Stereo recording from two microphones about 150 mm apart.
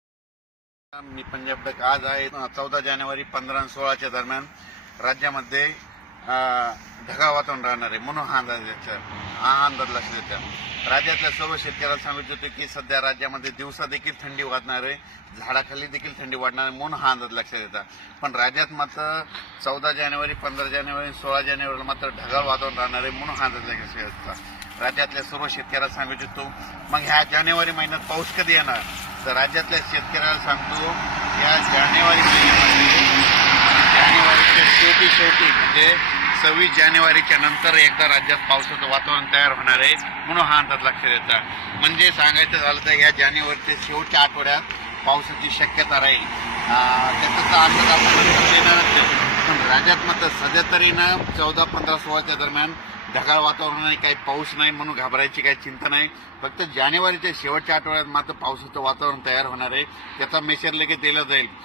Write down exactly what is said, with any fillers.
मी पंजाब तक आज आहे चौदा जानेवारी पंधरा आणि सोळाच्या दरम्यान राज्यामध्ये ढगाळ वातावरण राहणार आहे म्हणून हा अंदाज हा अंदाज लक्षात येतो। राज्यातल्या सर्व शेतकऱ्यांना सांगितलं होतं की सध्या राज्यामध्ये दिवसा देखील थंडी वाढणार आहे, झाडाखाली देखील थंडी वाढणार आहे म्हणून हा अंदाज लक्षात येतात। पण राज्यात मात्र चौदा जानेवारी पंधरा जानेवारी सोळा जानेवारीला मात्र ढगाळ वातावरण राहणार आहे म्हणून हा अंदाज लक्षात येतात। राज्यातल्या सर्व शेतकऱ्यांना सांगू इच्छितो मग ह्या जानेवारी महिन्यात पाऊस कधी येणार तर राज्यातल्या शेतकऱ्याला सांगतो या जानेवारी महिन्यामध्ये जानेवारीच्या शेवटी शेवटी म्हणजे सव्वीस जानेवारीच्या नंतर एकदा राज्यात पावसाचं वातावरण तयार होणार आहे म्हणून हा अंदाज लक्षात येतात। म्हणजे सांगायचं झालं तर या जानेवारीच्या शेवटच्या आठवड्यात पावसाची शक्यता राहील, त्याचा अंदाज आपण देणार नसेल। पण राज्यात मात्र सध्या तरी ना चौदा पंधरा सोळाच्या दरम्यान ढगाळ वातावरण आणि काही पाऊस नाही म्हणून घाबरायची काही चिंता नाही। फक्त जानेवारीच्या शेवटच्या आठवड्यात मात्र पावसाचं वातावरण तयार होणार आहे, त्याचा मेसेज लगेच दिला जाईल।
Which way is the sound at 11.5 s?
25° left (ahead or behind).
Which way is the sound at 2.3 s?
20° left (ahead or behind).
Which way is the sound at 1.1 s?
30° left (ahead or behind).